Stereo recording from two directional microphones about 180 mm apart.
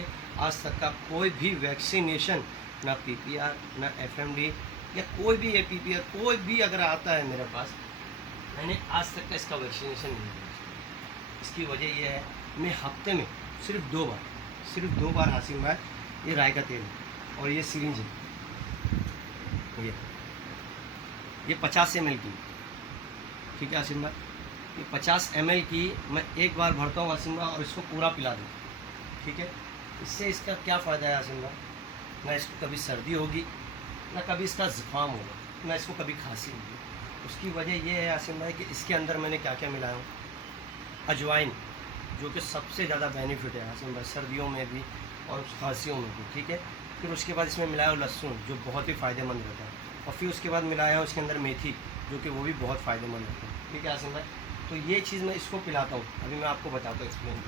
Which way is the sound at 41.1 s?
35° right (ahead or behind).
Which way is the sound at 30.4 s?
35° right (ahead or behind).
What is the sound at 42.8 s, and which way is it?
Speech, 30° right (ahead or behind).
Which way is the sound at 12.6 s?
30° right (ahead or behind).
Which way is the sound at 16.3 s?
30° right (ahead or behind).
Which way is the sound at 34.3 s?
25° right (ahead or behind).